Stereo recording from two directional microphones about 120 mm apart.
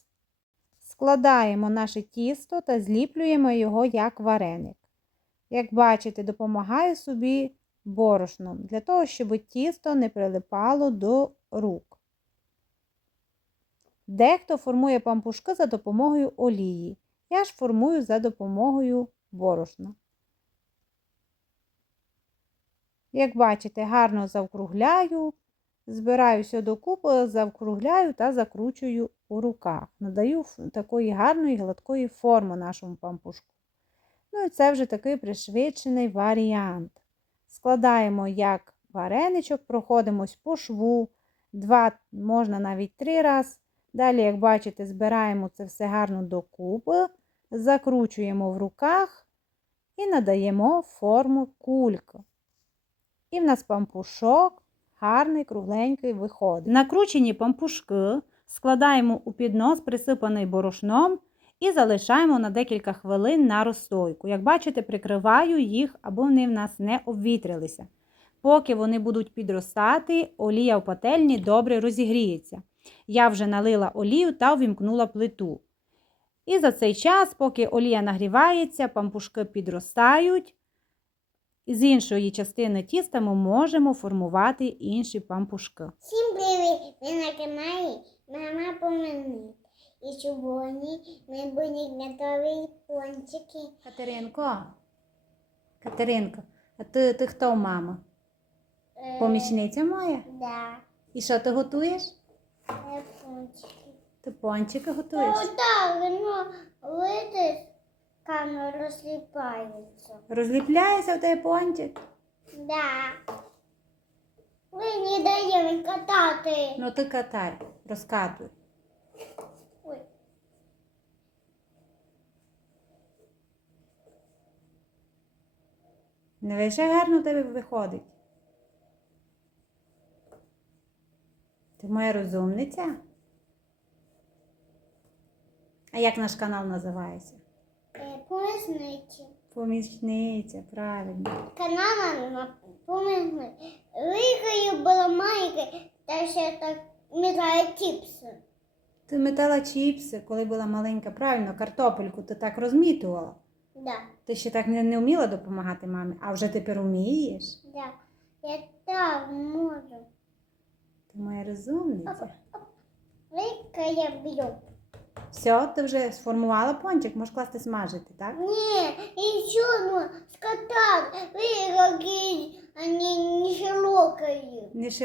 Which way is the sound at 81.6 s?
10° left (ahead or behind).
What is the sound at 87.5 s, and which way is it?
A child's voice, centre (ahead or behind).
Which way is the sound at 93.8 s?
25° right (ahead or behind).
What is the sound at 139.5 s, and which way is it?
A woman's voice, 15° right (ahead or behind).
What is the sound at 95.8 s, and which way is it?
A woman's voice, 25° right (ahead or behind).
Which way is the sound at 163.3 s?
10° left (ahead or behind).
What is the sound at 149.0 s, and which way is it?
A woman's voice, 25° right (ahead or behind).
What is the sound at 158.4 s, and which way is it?
A child's voice, 15° left (ahead or behind).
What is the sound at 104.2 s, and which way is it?
A child's voice, 20° right (ahead or behind).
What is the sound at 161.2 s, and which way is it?
A woman's voice, 30° right (ahead or behind).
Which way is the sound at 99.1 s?
30° right (ahead or behind).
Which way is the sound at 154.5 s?
15° right (ahead or behind).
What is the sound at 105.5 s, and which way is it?
A child's voice, 5° left (ahead or behind).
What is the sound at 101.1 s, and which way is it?
A woman's voice, 30° right (ahead or behind).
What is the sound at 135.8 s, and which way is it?
A woman's voice, 20° right (ahead or behind).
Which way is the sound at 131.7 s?
20° right (ahead or behind).